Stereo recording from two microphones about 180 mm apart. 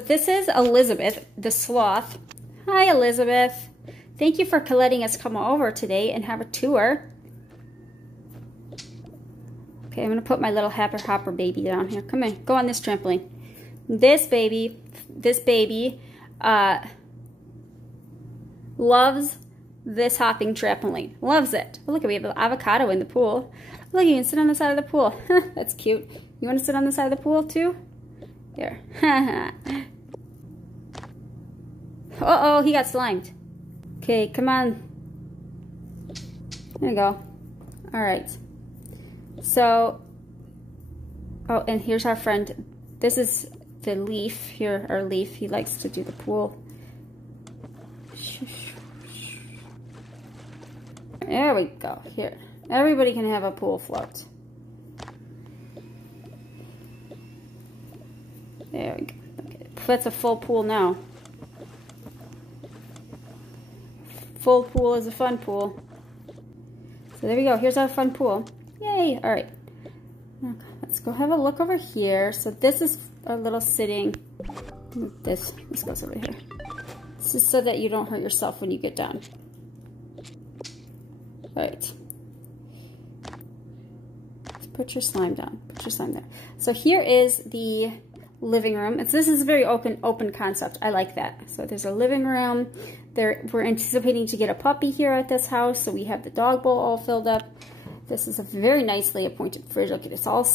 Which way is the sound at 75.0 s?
20° left (ahead or behind).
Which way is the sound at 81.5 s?
30° left (ahead or behind).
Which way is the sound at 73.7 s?
10° left (ahead or behind).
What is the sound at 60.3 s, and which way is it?
Speech, centre (ahead or behind).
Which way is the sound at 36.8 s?
15° left (ahead or behind).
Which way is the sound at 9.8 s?
5° left (ahead or behind).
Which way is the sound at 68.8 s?
10° left (ahead or behind).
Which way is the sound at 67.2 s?
5° left (ahead or behind).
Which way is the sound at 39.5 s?
10° left (ahead or behind).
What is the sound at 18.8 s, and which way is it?
A woman's voice, 10° left (ahead or behind).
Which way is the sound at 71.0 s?
20° left (ahead or behind).